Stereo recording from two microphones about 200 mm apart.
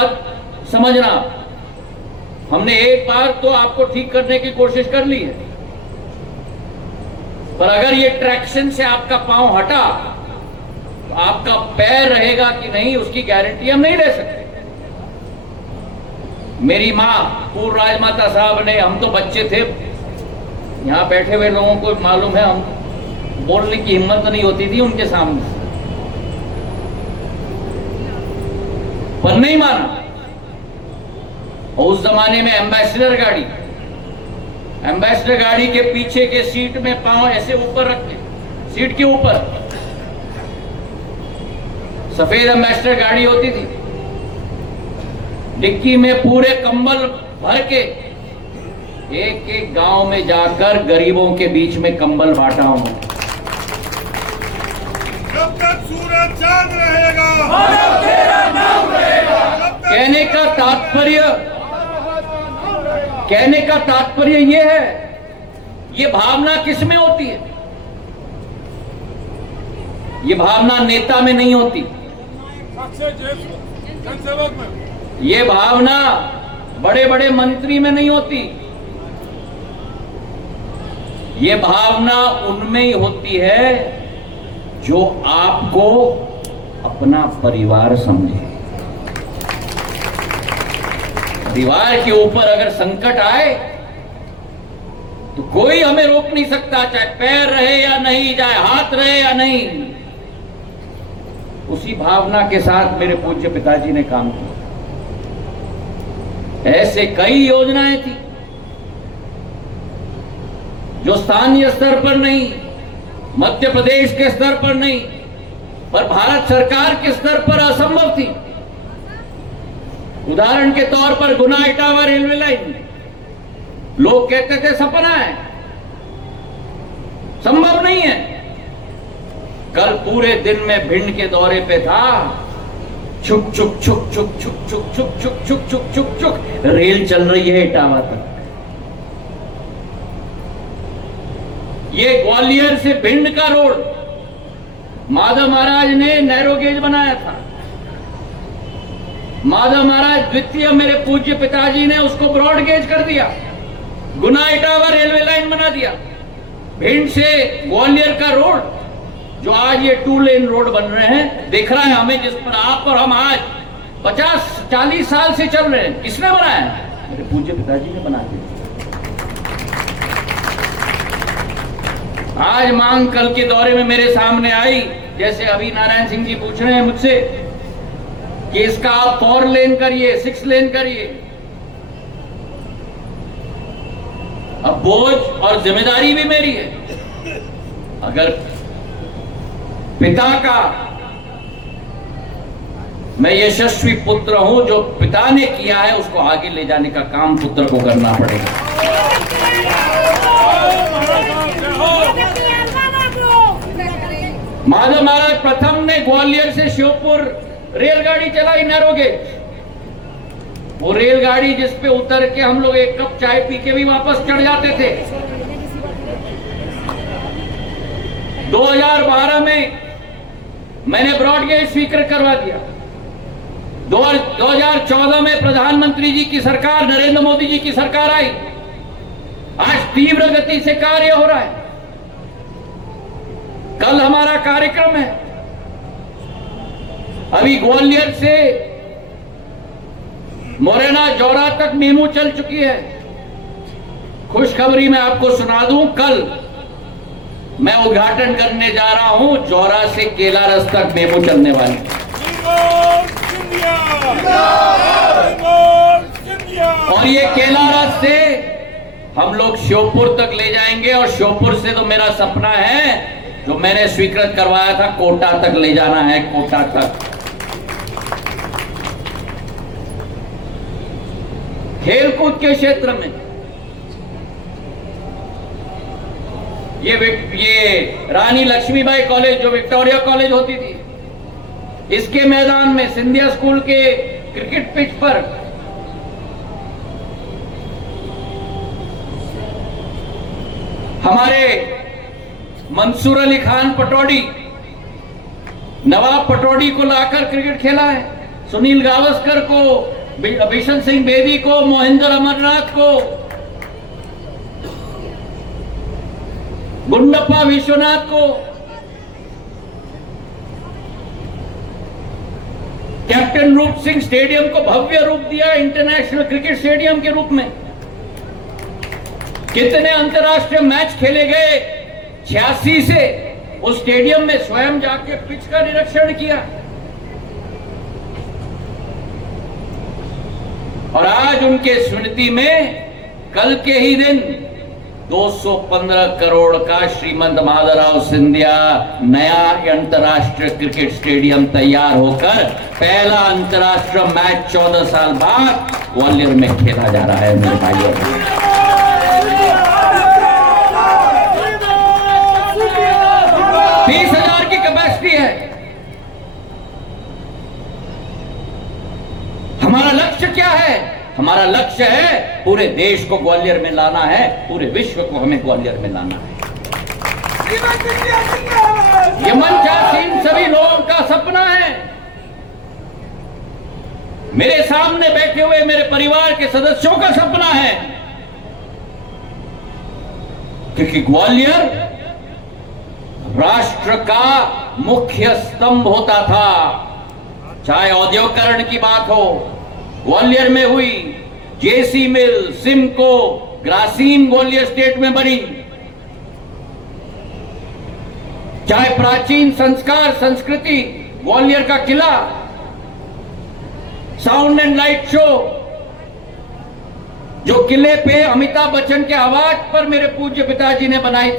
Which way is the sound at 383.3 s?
60° right (ahead or behind).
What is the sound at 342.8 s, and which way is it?
A man's voice, 60° right (ahead or behind).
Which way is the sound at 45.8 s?
60° right (ahead or behind).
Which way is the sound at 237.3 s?
60° right (ahead or behind).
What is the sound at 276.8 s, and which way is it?
A man's voice, 60° right (ahead or behind).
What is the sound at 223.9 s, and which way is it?
A man's voice, 60° right (ahead or behind).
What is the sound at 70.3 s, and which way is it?
A man's voice, 60° right (ahead or behind).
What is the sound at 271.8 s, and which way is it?
A man's voice, 60° right (ahead or behind).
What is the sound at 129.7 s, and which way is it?
Music, 60° right (ahead or behind).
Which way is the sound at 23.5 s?
60° right (ahead or behind).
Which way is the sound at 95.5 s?
60° right (ahead or behind).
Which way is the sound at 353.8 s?
60° right (ahead or behind).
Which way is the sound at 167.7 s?
60° right (ahead or behind).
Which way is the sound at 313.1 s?
60° right (ahead or behind).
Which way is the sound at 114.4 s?
55° right (ahead or behind).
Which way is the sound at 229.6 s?
60° right (ahead or behind).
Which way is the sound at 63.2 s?
60° right (ahead or behind).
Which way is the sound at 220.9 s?
60° right (ahead or behind).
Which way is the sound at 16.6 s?
60° right (ahead or behind).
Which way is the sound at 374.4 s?
60° right (ahead or behind).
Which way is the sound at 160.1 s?
60° right (ahead or behind).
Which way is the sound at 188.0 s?
60° right (ahead or behind).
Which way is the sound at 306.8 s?
60° right (ahead or behind).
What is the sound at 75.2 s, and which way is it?
A man's voice, 60° right (ahead or behind).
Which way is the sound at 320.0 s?
60° right (ahead or behind).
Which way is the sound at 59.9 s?
60° right (ahead or behind).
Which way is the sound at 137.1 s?
60° right (ahead or behind).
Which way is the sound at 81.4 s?
60° right (ahead or behind).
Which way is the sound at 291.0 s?
60° right (ahead or behind).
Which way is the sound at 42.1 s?
60° right (ahead or behind).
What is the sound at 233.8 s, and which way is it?
A man's voice, 60° right (ahead or behind).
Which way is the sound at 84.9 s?
60° right (ahead or behind).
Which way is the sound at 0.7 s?
60° right (ahead or behind).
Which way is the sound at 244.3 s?
60° right (ahead or behind).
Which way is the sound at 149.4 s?
60° right (ahead or behind).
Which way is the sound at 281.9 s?
60° right (ahead or behind).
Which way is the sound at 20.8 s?
60° right (ahead or behind).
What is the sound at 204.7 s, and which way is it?
A man's voice, 60° right (ahead or behind).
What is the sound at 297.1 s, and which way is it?
A man's voice, 60° right (ahead or behind).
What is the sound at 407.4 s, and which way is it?
A man's voice, 55° right (ahead or behind).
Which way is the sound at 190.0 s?
60° right (ahead or behind).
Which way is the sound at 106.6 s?
60° right (ahead or behind).